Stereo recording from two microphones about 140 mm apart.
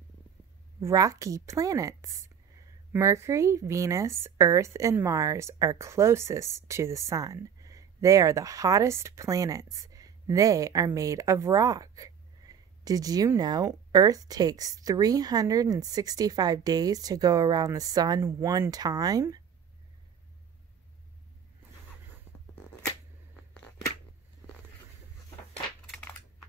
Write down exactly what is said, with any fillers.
Rocky planets. Mercury, Venus, Earth, and Mars are closest to the Sun. They are the hottest planets. They are made of rock. Did you know Earth takes three hundred sixty-five days to go around the Sun one time?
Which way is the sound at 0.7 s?
25° right (ahead or behind).